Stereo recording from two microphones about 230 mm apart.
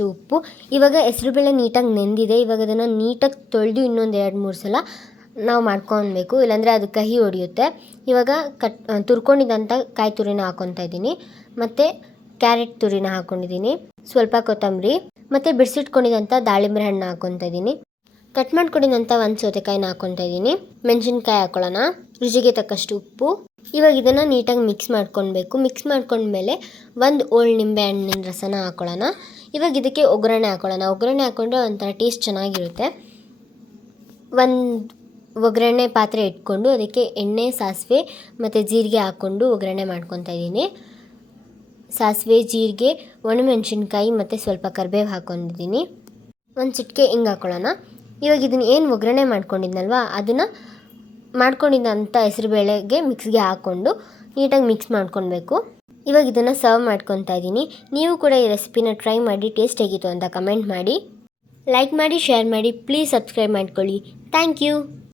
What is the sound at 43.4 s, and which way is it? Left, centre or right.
A woman's voice, centre.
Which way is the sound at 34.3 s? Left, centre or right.
Centre.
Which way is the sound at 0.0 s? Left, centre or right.
Centre.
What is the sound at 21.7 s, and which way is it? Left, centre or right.
A woman's voice, centre.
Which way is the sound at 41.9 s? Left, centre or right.
Centre.